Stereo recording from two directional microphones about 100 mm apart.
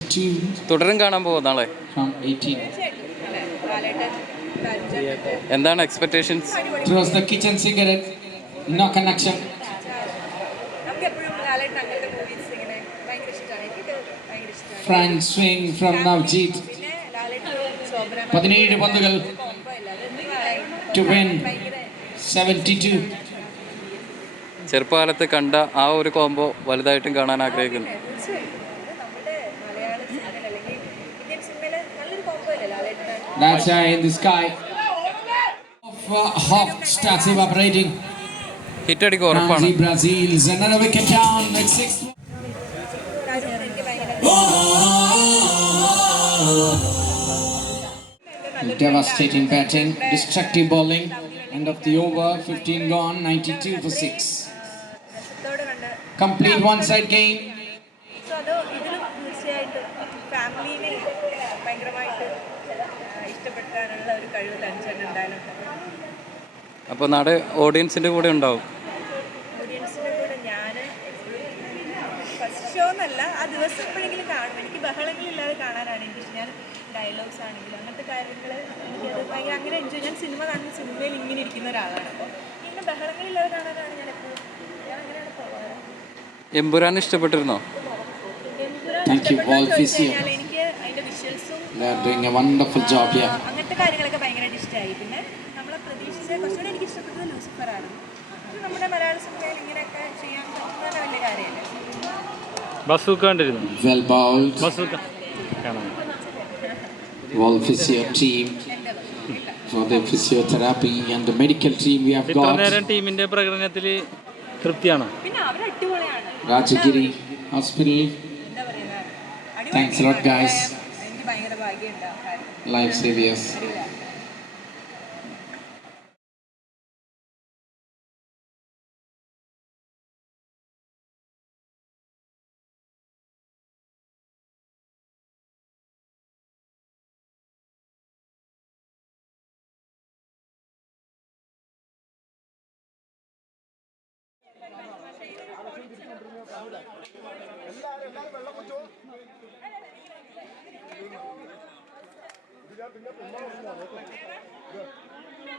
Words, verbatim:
തുടരും കാണാൻ പോകുന്നാളെ എന്താണ് expectations? Kitchen cigarette no connection. Front swing from നവ്ജീത്. പതിനേഴ് പന്തുകൾ to win seventy-two. ചെറുപ്പകാലത്ത് കണ്ട ആ ഒരു കോംബോ വലുതായിട്ടും കാണാൻ ആഗ്രഹിക്കുന്നു. That's uh, in the sky. Of uh, Hawk starts evaporating. Hit അടിക്ക് ഉറപ്പാണ്. Brazil's another wicket down at six. Devastating batting, destructive bowling. End of the over, fifteen gone, ninety-two for six. Complete one-side game. So ado idilum തീർച്ചയായിട്ടും ഫാമിലിനെ ഭയങ്കരമായിട്ട് ഇഷ്ടപ്പെടാനുള്ള ഒരു കഴിവ് തനിച്ചേട്ടൻ ഉണ്ടായിരുന്നു. അപ്പോൾ നാളെ ഓഡിയൻസിന്റെ കൂടെ ഉണ്ടാവും. ഓഡിയൻസിന്റെ കൂടെ ഞാൻ ഫസ്റ്റ് ഷോ എന്നല്ല ആ ദിവസം എപ്പോഴെങ്കിലും കാണും. എനിക്ക് ബഹളങ്ങളില്ലാതെ കാണാനാണ് എനിക്ക് ഞാൻ ഡയലോഗ്സ് ആണെങ്കിലും അങ്ങനത്തെ കാര്യങ്ങൾ എനിക്കത് ഭയങ്കര അങ്ങനെ എൻജോയ്. ഞാൻ സിനിമ കാണുന്ന സിനിമയിൽ ഇങ്ങനെ ഇരിക്കുന്ന ഒരാളാണ്. അപ്പോൾ ഇങ്ങനെ ബഹളങ്ങളില്ലാതെ കാണാനാണ് ഞാൻ എപ്പോഴും ഞാൻ അങ്ങനെയാണ് പോകാറ്. എമ്പുരാൻ ഇഷ്ടപ്പെട്ടിരുന്നോ? എനിക്ക് അതിൻ്റെ വിഷ്വൽസും അങ്ങനത്തെ കാര്യങ്ങളൊക്കെ ഭയങ്കരമായിട്ട് ഇഷ്ടമായി. പിന്നെ നമ്മളെ പ്രതീക്ഷിച്ച കുറച്ചുകൂടെ എനിക്ക് ഇഷ്ടപ്പെട്ടത് ലൂസിഫറാണ്. അത് നമ്മുടെ മലയാള സിനിമയിൽ ഇങ്ങനെയൊക്കെ ചെയ്യാൻ പറ്റുന്ന വലിയ കാര്യമല്ലേ. ബസൂക്ക കണ്ടിരുന്നു? Bazooka Wall physio team for the physiotherapy and the medical team we have got. ഇത്രനേരം ടീമിന്റെ പ്രകടനത്തിൽ തൃപ്തിയാണ്. പിന്നെ അവർ അടിപൊളിയാണ്. രാജഗിരി ഹോസ്പിറ്റൽ. എന്താ പറയുക? Thanks a lot guys. എനിക്ക് ഭയങ്കര ഭാഗ്യമുണ്ട്. Life savers.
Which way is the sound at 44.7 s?
65° left (ahead or behind).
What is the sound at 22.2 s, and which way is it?
Speech, 60° left (ahead or behind).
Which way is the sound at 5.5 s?
20° left (ahead or behind).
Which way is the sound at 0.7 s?
25° left (ahead or behind).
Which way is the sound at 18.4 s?
55° left (ahead or behind).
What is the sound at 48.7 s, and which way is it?
Speech, 50° left (ahead or behind).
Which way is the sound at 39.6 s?
55° left (ahead or behind).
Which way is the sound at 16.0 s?
55° left (ahead or behind).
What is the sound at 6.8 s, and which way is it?
A woman's voice, 55° left (ahead or behind).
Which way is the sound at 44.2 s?
70° left (ahead or behind).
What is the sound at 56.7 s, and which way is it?
Speech, 45° left (ahead or behind).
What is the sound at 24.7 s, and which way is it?
Speech, 15° left (ahead or behind).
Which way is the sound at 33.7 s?
55° left (ahead or behind).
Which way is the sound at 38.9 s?
15° left (ahead or behind).